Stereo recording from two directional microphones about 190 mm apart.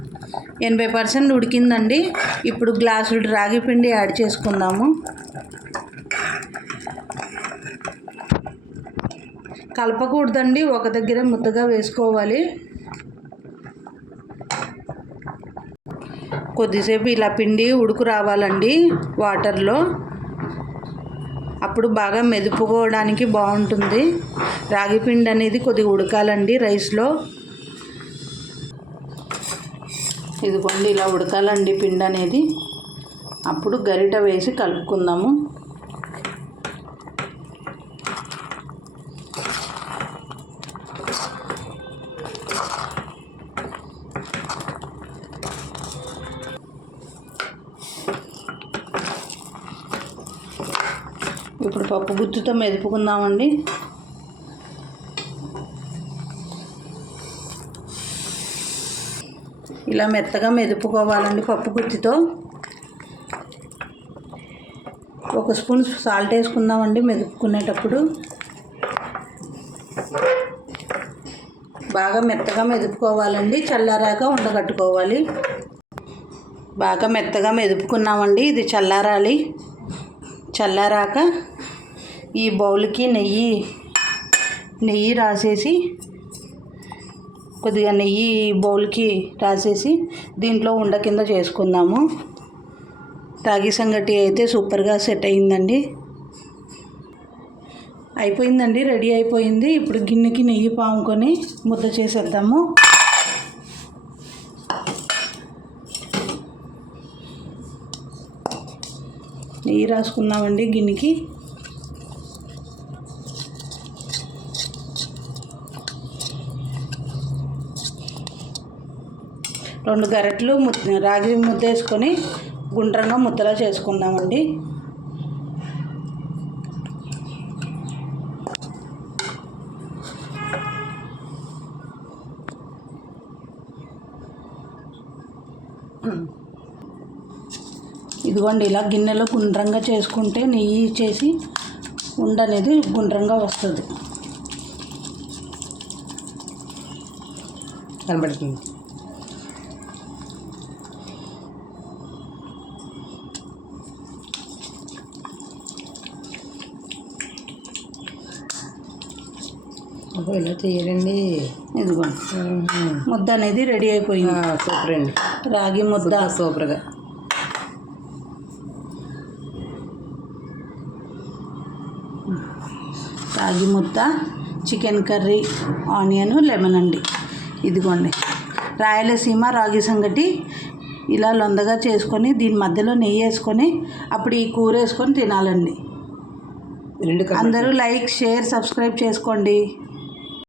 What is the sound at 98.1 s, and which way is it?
A woman's voice, 45° right (ahead or behind).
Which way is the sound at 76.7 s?
5° right (ahead or behind).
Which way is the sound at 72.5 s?
15° right (ahead or behind).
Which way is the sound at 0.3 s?
Centre (ahead or behind).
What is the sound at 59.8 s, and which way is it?
Speech, 5° right (ahead or behind).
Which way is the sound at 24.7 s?
5° right (ahead or behind).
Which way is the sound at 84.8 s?
15° right (ahead or behind).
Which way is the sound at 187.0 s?
10° left (ahead or behind).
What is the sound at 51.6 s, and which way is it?
A woman's voice, 30° right (ahead or behind).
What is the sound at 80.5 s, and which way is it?
Speech, 5° right (ahead or behind).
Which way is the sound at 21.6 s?
5° right (ahead or behind).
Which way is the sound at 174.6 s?
20° right (ahead or behind).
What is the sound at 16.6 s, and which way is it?
Speech, 5° right (ahead or behind).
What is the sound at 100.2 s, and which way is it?
A woman's voice, 30° right (ahead or behind).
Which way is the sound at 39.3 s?
25° left (ahead or behind).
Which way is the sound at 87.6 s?
10° right (ahead or behind).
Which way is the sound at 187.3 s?
10° right (ahead or behind).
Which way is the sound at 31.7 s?
15° right (ahead or behind).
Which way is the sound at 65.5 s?
10° right (ahead or behind).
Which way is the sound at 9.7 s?
15° right (ahead or behind).